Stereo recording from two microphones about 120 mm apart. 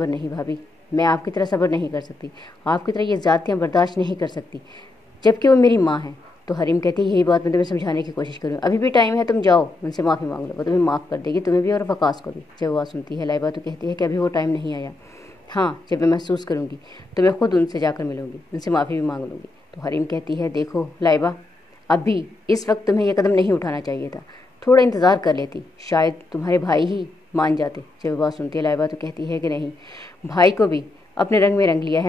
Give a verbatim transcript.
नहीं भाभी, मैं आपकी तरह सब्र नहीं कर सकती, आपकी तरह ये ज़ातियाँ बर्दाश्त नहीं कर सकती, जबकि वो मेरी माँ है। तो हरीम कहती है यही बात मैं तुम्हें समझाने की कोशिश करूँ, अभी भी टाइम है, तुम जाओ उनसे माफ़ी मांग लो, वो तुम्हें माफ़ कर देगी, तुम्हें भी और वकास को भी। जब वो बात सुनती है लाइबा तो कहती है कि अभी वो टाइम नहीं आया, हाँ जब मैं महसूस करूँगी तो मैं खुद उनसे जाकर मिलूँगी, उनसे माफ़ी भी मांग लूँगी। तो हरीम कहती है देखो लाइबा, अभी इस वक्त तुम्हें यह कदम नहीं उठाना चाहिए था, थोड़ा इंतज़ार कर लेती, शायद तुम्हारे भाई ही मान जाते। जब बात सुनती है लाइबा तो कहती है कि नहीं, भाई को भी अपने रंग में रंग लिया है,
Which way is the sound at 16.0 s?
35° left (ahead or behind).